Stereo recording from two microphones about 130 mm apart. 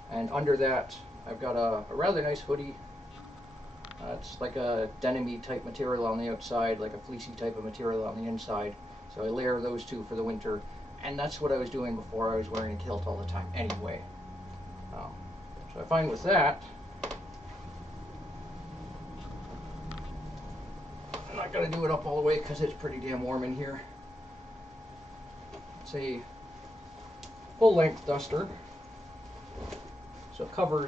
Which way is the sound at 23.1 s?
45° right (ahead or behind).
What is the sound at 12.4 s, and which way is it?
Speech, centre (ahead or behind).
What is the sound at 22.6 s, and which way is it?
Speech, 60° right (ahead or behind).